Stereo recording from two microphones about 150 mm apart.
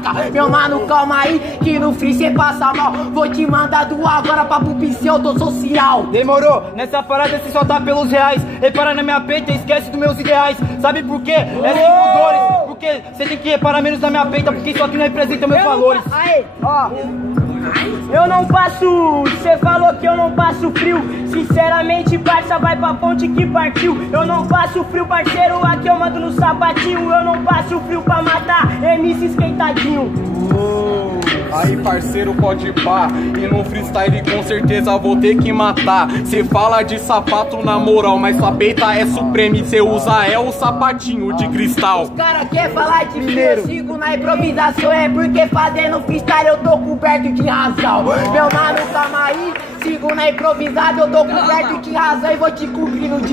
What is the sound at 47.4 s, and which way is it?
Music, 10° right (ahead or behind).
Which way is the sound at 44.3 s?
5° left (ahead or behind).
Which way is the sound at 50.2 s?
Centre (ahead or behind).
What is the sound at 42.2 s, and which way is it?
Music, 40° left (ahead or behind).